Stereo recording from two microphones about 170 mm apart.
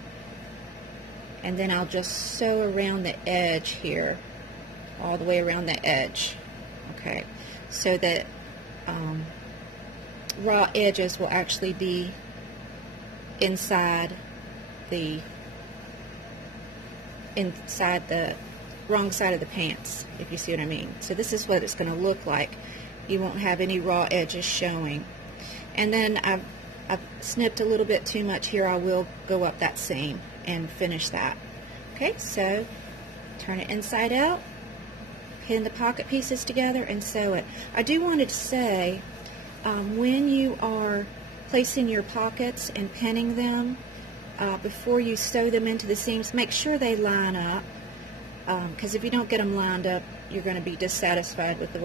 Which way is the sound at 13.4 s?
50° right (ahead or behind).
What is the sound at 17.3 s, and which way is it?
Speech, 50° right (ahead or behind).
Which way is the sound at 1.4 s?
55° right (ahead or behind).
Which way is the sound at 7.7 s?
50° right (ahead or behind).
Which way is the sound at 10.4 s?
50° right (ahead or behind).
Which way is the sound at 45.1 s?
50° right (ahead or behind).